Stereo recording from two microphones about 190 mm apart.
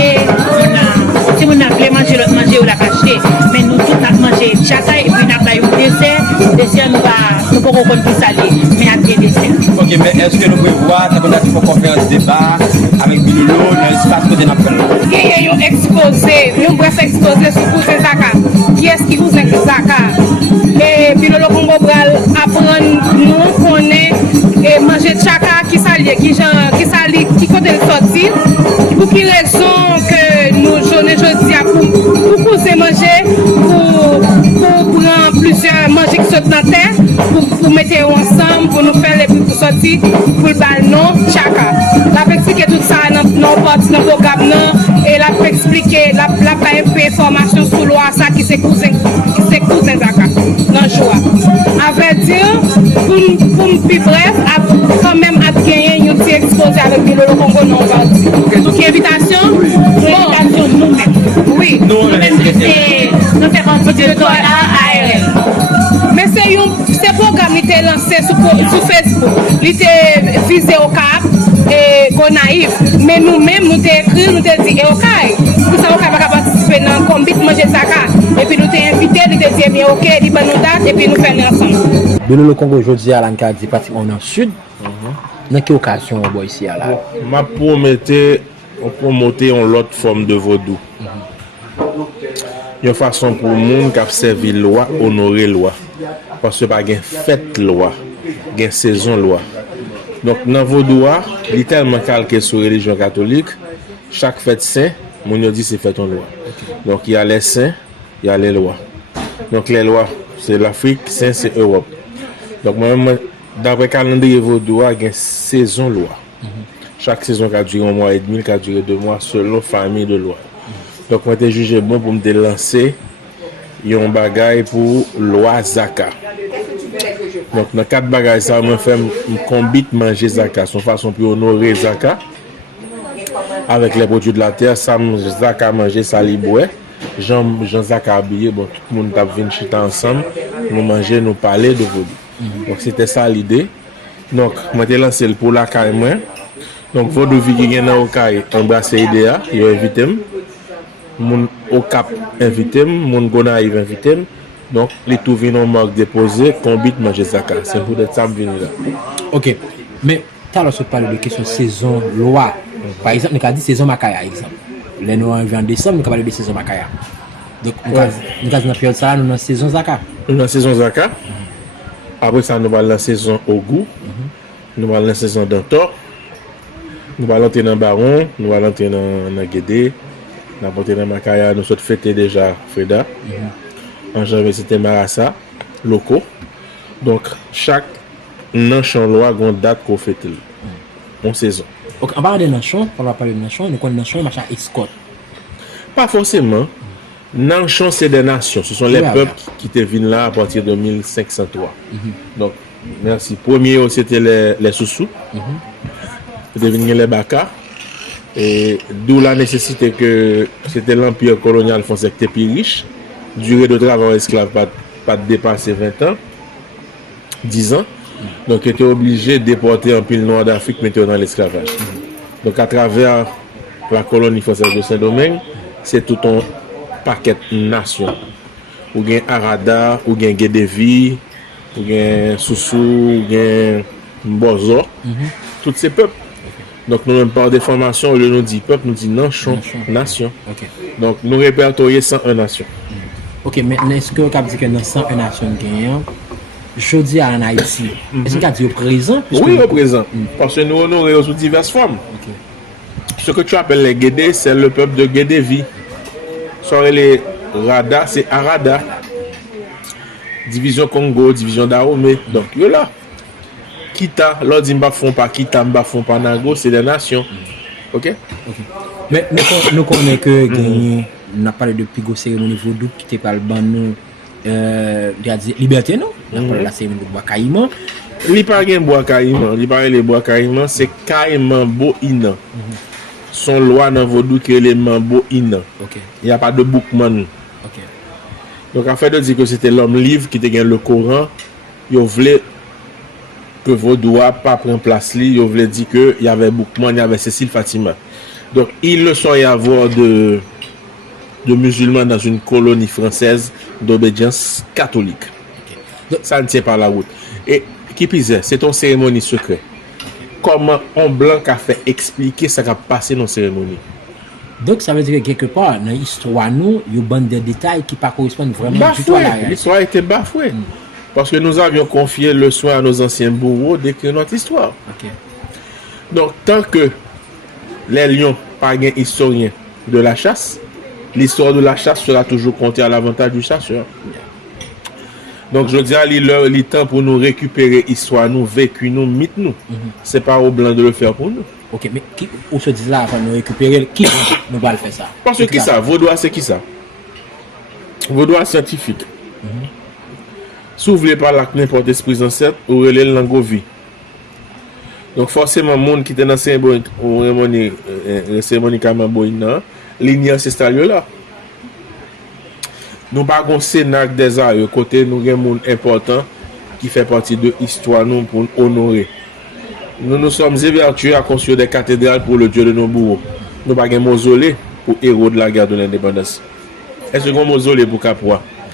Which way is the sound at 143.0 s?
55° left (ahead or behind).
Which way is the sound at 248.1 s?
55° left (ahead or behind).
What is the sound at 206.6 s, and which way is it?
Speech, 55° left (ahead or behind).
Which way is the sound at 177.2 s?
60° left (ahead or behind).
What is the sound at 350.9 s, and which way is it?
A man's voice, 55° left (ahead or behind).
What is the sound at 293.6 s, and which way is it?
A man's voice, 55° left (ahead or behind).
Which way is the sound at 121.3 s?
50° left (ahead or behind).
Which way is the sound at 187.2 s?
60° left (ahead or behind).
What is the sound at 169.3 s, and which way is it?
Speech, 30° right (ahead or behind).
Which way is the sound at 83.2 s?
15° right (ahead or behind).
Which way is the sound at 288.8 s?
60° left (ahead or behind).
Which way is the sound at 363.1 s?
55° left (ahead or behind).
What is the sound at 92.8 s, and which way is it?
Speech, 55° left (ahead or behind).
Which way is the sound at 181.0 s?
65° left (ahead or behind).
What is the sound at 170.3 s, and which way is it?
Speech, 55° left (ahead or behind).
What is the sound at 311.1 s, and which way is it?
A man's voice, 60° left (ahead or behind).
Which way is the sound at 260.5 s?
55° left (ahead or behind).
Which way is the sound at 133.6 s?
55° left (ahead or behind).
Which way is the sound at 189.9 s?
45° left (ahead or behind).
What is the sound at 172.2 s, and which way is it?
Speech, 60° left (ahead or behind).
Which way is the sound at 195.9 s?
55° left (ahead or behind).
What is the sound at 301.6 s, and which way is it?
A man's voice, 50° left (ahead or behind).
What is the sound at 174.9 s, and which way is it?
Speech, 60° left (ahead or behind).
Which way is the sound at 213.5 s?
55° left (ahead or behind).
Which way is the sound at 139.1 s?
60° left (ahead or behind).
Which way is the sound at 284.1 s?
55° left (ahead or behind).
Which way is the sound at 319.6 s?
60° left (ahead or behind).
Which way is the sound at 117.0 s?
55° left (ahead or behind).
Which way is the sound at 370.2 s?
55° left (ahead or behind).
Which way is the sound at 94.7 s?
60° left (ahead or behind).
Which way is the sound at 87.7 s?
45° left (ahead or behind).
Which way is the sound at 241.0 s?
60° left (ahead or behind).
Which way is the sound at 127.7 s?
55° left (ahead or behind).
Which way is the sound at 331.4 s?
60° left (ahead or behind).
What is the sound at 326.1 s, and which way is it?
A man's voice, 60° left (ahead or behind).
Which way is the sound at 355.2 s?
60° left (ahead or behind).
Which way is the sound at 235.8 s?
55° left (ahead or behind).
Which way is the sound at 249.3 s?
60° left (ahead or behind).